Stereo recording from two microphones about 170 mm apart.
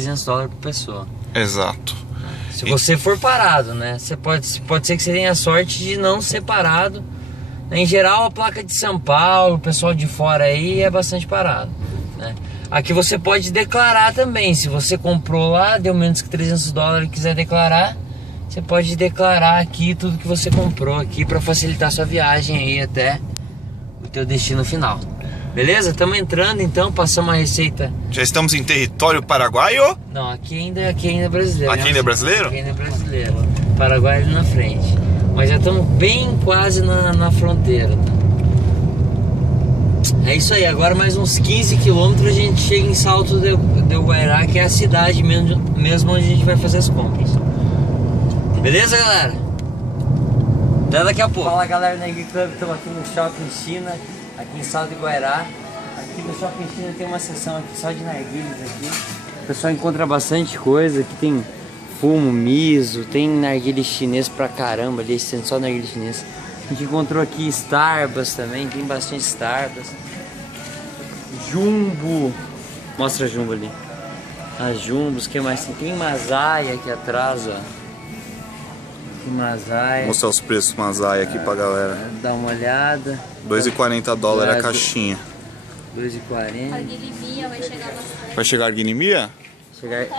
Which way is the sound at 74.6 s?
40° left (ahead or behind).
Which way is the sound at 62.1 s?
10° right (ahead or behind).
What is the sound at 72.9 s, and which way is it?
Speech, 30° left (ahead or behind).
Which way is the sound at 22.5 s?
45° left (ahead or behind).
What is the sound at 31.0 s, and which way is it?
Speech, 50° left (ahead or behind).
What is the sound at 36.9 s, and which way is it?
Speech, 25° left (ahead or behind).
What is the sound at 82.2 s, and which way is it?
Speech, 60° left (ahead or behind).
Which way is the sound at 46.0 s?
50° left (ahead or behind).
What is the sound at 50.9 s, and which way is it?
Speech, 5° left (ahead or behind).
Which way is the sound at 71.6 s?
15° left (ahead or behind).